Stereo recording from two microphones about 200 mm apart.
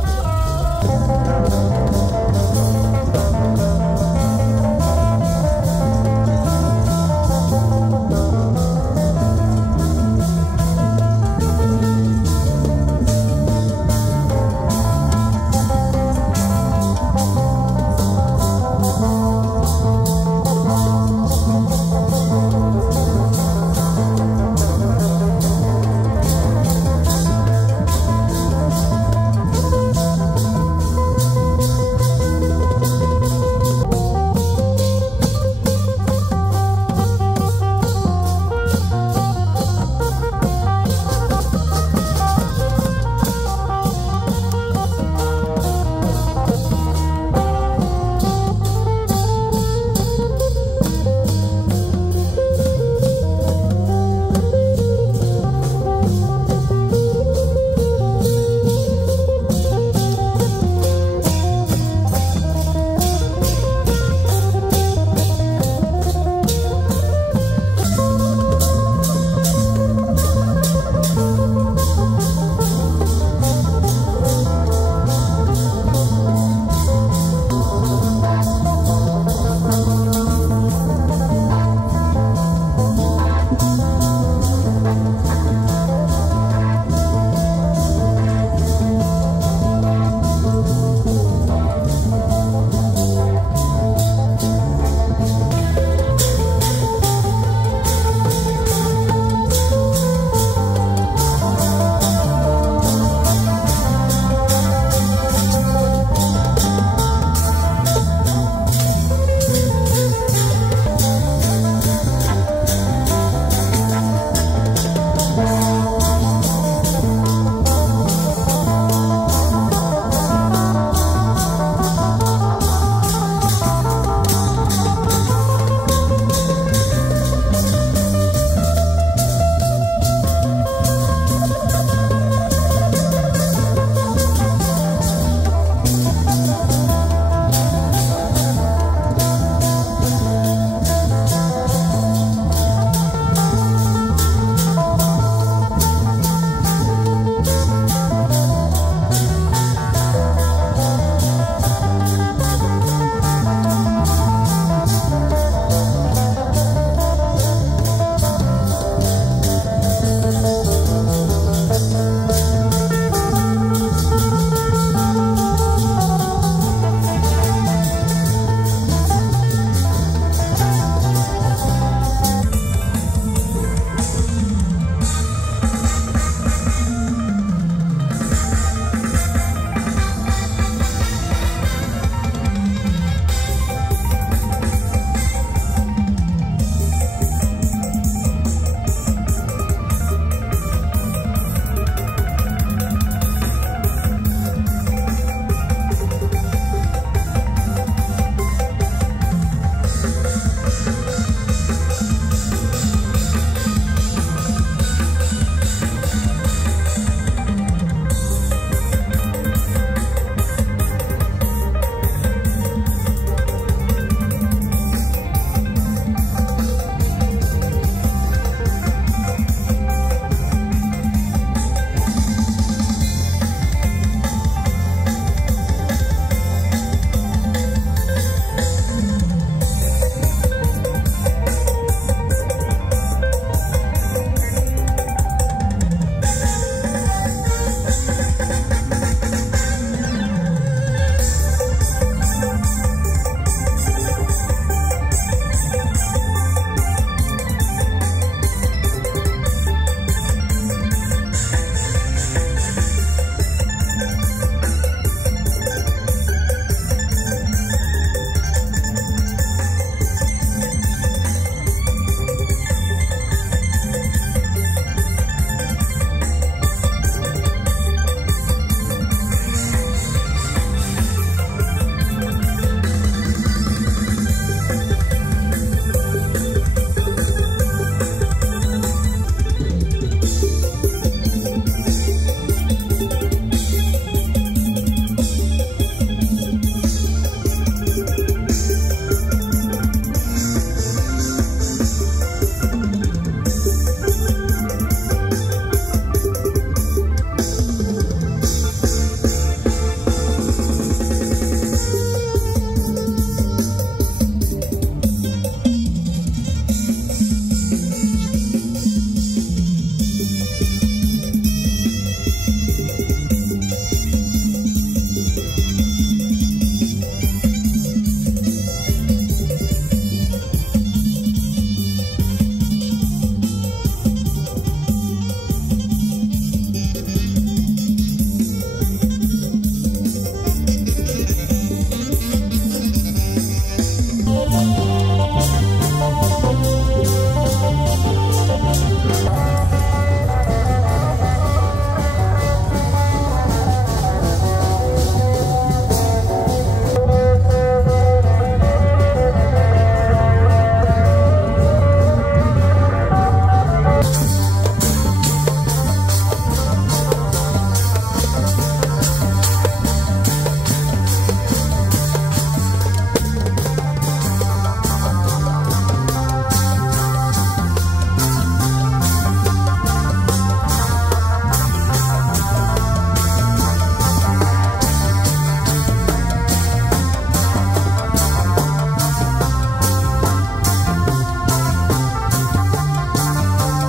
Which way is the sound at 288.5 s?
15° right (ahead or behind).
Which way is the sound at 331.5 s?
35° right (ahead or behind).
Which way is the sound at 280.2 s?
10° right (ahead or behind).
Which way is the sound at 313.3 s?
40° right (ahead or behind).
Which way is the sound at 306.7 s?
60° right (ahead or behind).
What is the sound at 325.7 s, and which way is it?
Music, 35° right (ahead or behind).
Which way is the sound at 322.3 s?
35° right (ahead or behind).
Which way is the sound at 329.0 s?
40° right (ahead or behind).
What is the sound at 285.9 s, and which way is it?
Music, 30° right (ahead or behind).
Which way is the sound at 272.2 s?
10° right (ahead or behind).